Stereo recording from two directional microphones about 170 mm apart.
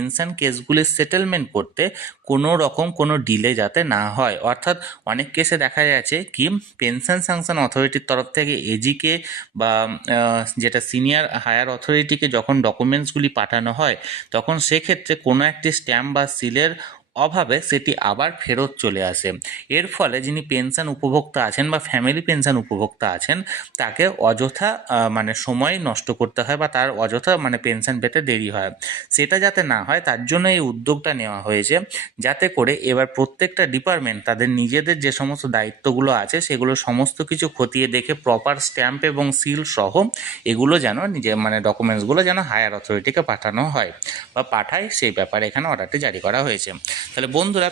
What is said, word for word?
Pension কেসগুলি settlement করতে কোনো রকম কোনো ডিলে যাতে না হয়। অর্থাৎ অনেক কেসে দেখা যাচ্ছে কি পেনশন স্যাংশন অথরিটির তরফ থেকে এজিকে বা যেটা সিনিয়র হায়ার অথরিটিকে যখন ডকুমেন্টসগুলি পাঠানো হয় তখন সেক্ষেত্রে কোনো একটি স্ট্যাম্প বা সিলের অভাবে সেটি আবার ফেরত চলে আসে। এর ফলে যিনি পেনশন উপভোক্তা আছেন বা ফ্যামিলি পেনশন উপভোক্তা আছেন তাকে অযথা মানে সময় নষ্ট করতে হয় বা তার অযথা মানে পেনশন পেতে দেরি হয়। সেটা যাতে না হয় তার জন্য এই উদ্যোগটা নেওয়া হয়েছে, যাতে করে এবার প্রত্যেকটা ডিপার্টমেন্ট তাদের নিজেদের যে সমস্ত দায়িত্বগুলো আছে সেগুলো সমস্ত কিছু খতিয়ে দেখে প্রপার স্ট্যাম্প এবং সিল সহ এগুলো যেন নিজে মানে ডকুমেন্টসগুলো যেন হায়ার অথরিটিকে পাঠানো হয় বা পাঠায় সেই ব্যাপারে এখানে অর্ডারটি জারি করা হয়েছে। তাহলে বন্ধুরা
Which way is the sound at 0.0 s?
15° right (ahead or behind).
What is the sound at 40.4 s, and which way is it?
Speech, 10° right (ahead or behind).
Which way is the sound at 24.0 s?
15° right (ahead or behind).